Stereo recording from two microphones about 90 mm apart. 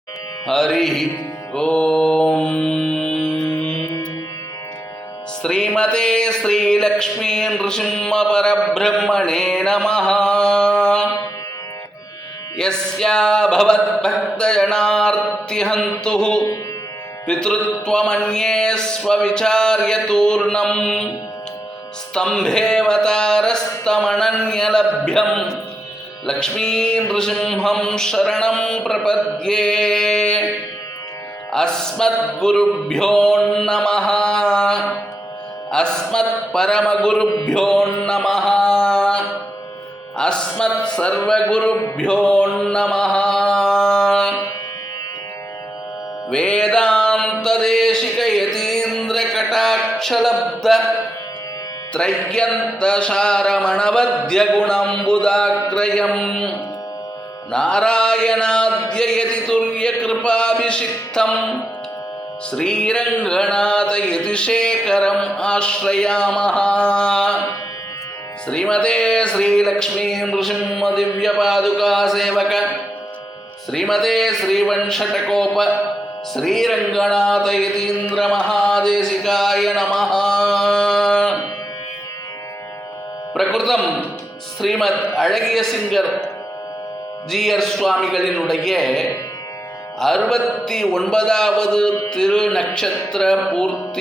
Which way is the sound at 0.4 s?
5° left (ahead or behind).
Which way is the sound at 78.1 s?
5° left (ahead or behind).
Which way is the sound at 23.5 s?
10° left (ahead or behind).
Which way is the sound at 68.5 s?
10° left (ahead or behind).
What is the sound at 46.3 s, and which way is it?
Music, 10° left (ahead or behind).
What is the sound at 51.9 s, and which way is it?
Music, 5° left (ahead or behind).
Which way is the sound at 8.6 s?
5° left (ahead or behind).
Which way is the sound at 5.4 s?
5° left (ahead or behind).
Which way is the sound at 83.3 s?
Centre (ahead or behind).